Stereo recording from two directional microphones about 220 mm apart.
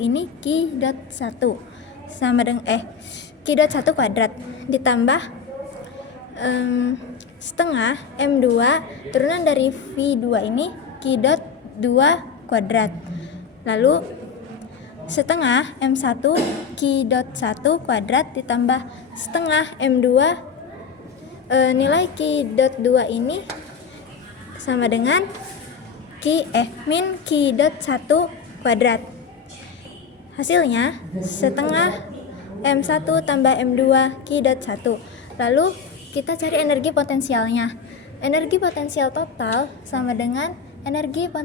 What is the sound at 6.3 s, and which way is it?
A woman's voice, 55° left (ahead or behind).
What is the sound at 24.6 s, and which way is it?
A woman's voice, 55° left (ahead or behind).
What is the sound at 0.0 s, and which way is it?
A woman's voice, 55° left (ahead or behind).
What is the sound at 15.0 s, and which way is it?
A woman's voice, 55° left (ahead or behind).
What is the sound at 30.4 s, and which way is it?
A woman's voice, 55° left (ahead or behind).